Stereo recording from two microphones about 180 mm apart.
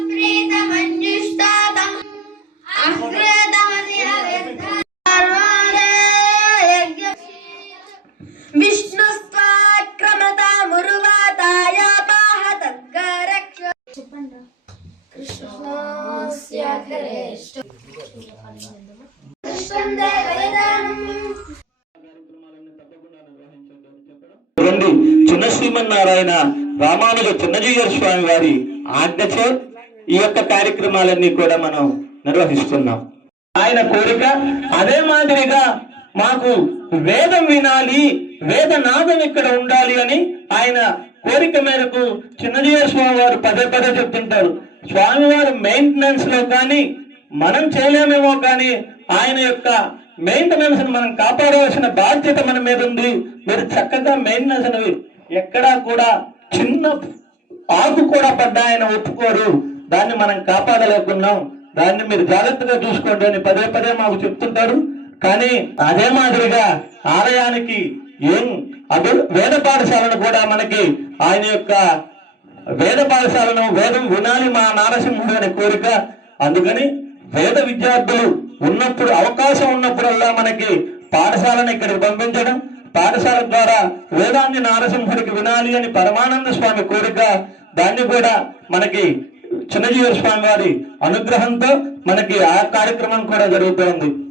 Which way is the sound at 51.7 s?
65° left (ahead or behind).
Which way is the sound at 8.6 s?
45° left (ahead or behind).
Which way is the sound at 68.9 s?
40° left (ahead or behind).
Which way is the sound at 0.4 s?
45° left (ahead or behind).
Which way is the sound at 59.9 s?
75° left (ahead or behind).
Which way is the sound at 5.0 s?
45° left (ahead or behind).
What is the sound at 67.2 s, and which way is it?
A man's voice, 70° left (ahead or behind).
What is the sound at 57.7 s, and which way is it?
A man's voice, 40° left (ahead or behind).